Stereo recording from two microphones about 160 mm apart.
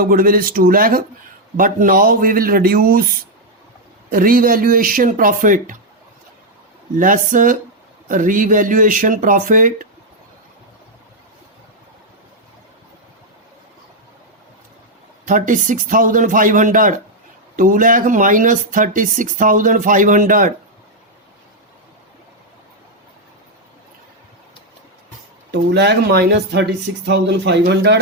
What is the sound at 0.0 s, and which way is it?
Speech, 60° right (ahead or behind).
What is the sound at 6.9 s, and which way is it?
Speech, 55° right (ahead or behind).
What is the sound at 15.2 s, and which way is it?
Speech, 55° right (ahead or behind).